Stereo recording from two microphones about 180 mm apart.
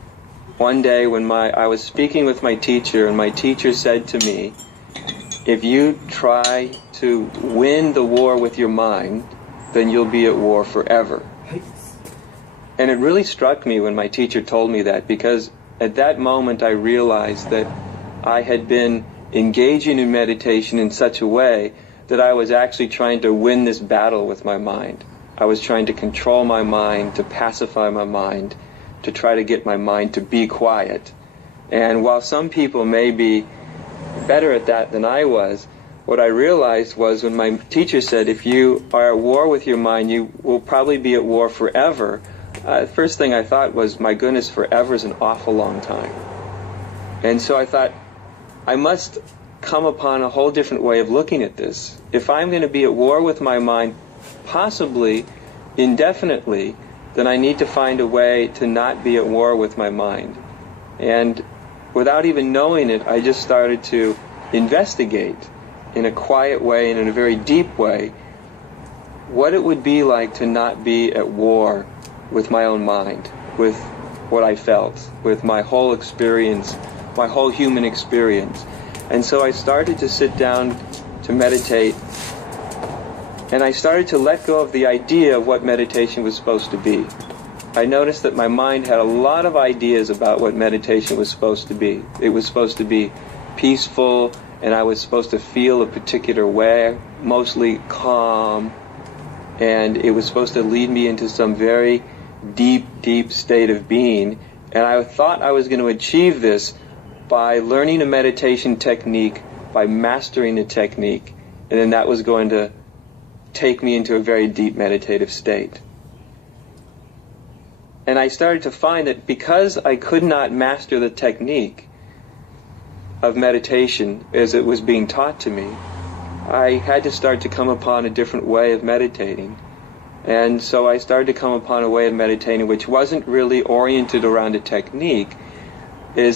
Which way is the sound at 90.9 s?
65° left (ahead or behind).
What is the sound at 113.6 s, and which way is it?
Speech, 60° left (ahead or behind).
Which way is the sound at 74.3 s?
60° left (ahead or behind).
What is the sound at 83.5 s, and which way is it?
Speech, 60° left (ahead or behind).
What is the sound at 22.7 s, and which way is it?
Speech, 60° left (ahead or behind).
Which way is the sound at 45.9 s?
60° left (ahead or behind).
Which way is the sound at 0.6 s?
60° left (ahead or behind).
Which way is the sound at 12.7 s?
60° left (ahead or behind).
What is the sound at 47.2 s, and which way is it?
A man's voice, 65° left (ahead or behind).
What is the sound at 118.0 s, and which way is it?
Speech, 60° left (ahead or behind).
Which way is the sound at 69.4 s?
60° left (ahead or behind).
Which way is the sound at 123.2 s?
60° left (ahead or behind).